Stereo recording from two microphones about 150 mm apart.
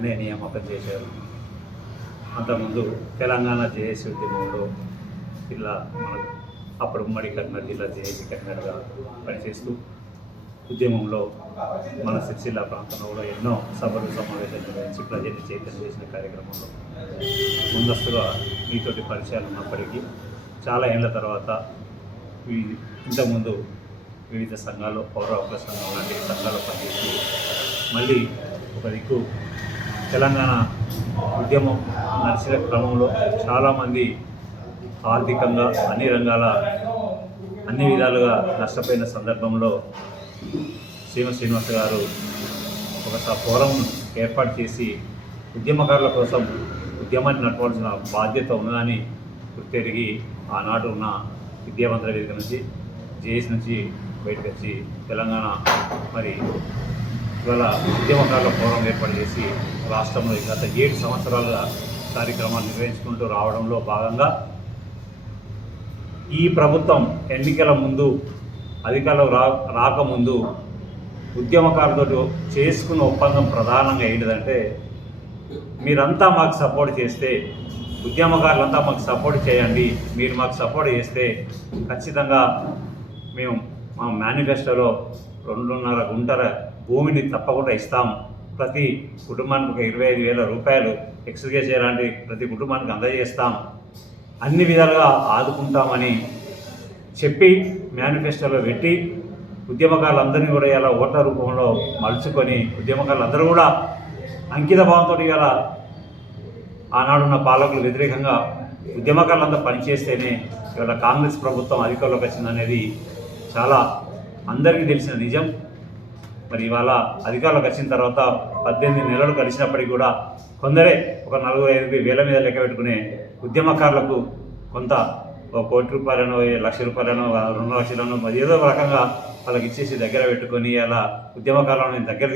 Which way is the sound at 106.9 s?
20° right (ahead or behind).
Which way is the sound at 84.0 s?
20° right (ahead or behind).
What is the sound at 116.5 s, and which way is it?
A man's voice, 15° right (ahead or behind).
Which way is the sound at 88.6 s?
20° right (ahead or behind).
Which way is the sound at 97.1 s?
20° right (ahead or behind).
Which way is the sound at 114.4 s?
20° right (ahead or behind).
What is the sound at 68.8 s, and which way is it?
A man's voice, 15° right (ahead or behind).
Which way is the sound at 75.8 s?
15° right (ahead or behind).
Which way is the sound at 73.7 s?
20° right (ahead or behind).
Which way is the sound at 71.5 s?
15° right (ahead or behind).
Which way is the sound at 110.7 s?
15° right (ahead or behind).